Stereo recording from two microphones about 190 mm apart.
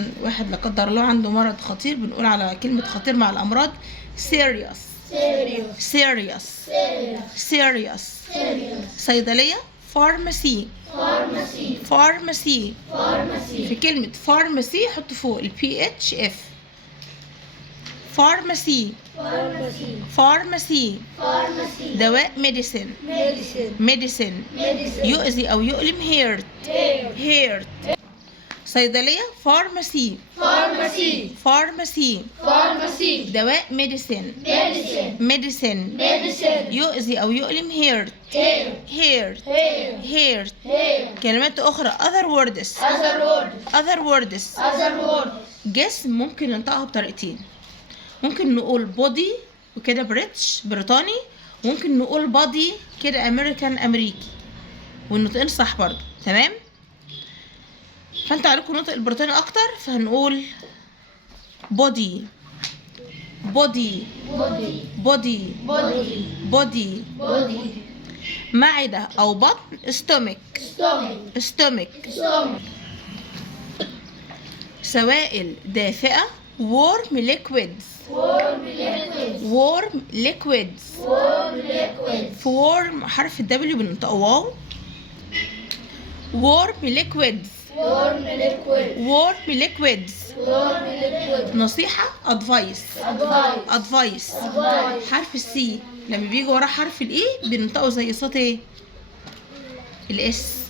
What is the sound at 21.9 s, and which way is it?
A woman's voice, 55° left (ahead or behind).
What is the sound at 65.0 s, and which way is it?
Speech, 55° left (ahead or behind).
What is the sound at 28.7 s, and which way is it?
A woman's voice, 50° left (ahead or behind).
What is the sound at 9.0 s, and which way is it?
A woman's voice, 55° left (ahead or behind).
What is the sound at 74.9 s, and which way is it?
A woman's voice, 55° left (ahead or behind).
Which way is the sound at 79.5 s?
45° left (ahead or behind).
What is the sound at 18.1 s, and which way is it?
A woman's voice, 60° left (ahead or behind).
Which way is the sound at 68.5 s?
55° left (ahead or behind).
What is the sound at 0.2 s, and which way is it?
Speech, 50° left (ahead or behind).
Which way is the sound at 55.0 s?
50° left (ahead or behind).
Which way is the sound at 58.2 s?
60° left (ahead or behind).